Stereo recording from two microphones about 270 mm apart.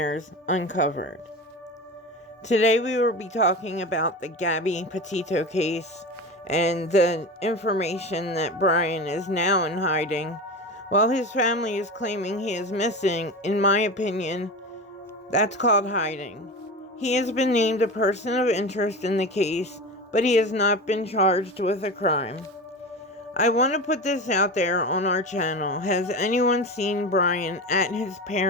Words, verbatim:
Uncovered. Today we will be talking about the Gabby Petito case and the information that Brian is now in hiding. While his family is claiming he is missing, in my opinion, that's called hiding. He has been named a person of interest in the case, but he has not been charged with a crime. I want to put this out there on our channel. Has anyone seen Brian at his parents'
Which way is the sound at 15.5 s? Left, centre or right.
Left.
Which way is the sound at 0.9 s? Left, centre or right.
Left.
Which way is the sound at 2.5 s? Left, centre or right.
Left.